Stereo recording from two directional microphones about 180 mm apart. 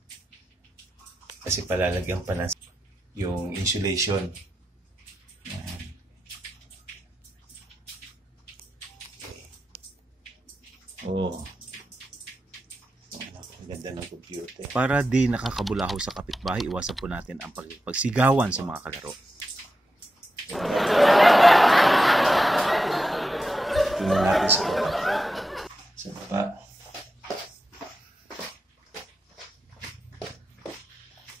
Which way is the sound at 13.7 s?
25° right (ahead or behind).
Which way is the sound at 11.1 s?
25° right (ahead or behind).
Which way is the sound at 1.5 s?
10° right (ahead or behind).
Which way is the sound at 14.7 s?
5° right (ahead or behind).